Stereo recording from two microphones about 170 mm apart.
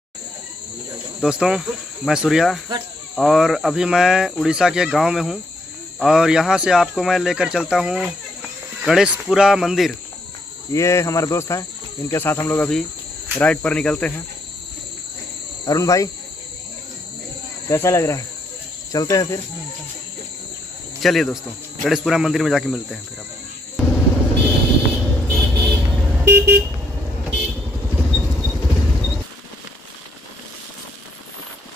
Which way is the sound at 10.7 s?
15° left (ahead or behind).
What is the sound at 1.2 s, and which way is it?
Speech, 5° right (ahead or behind).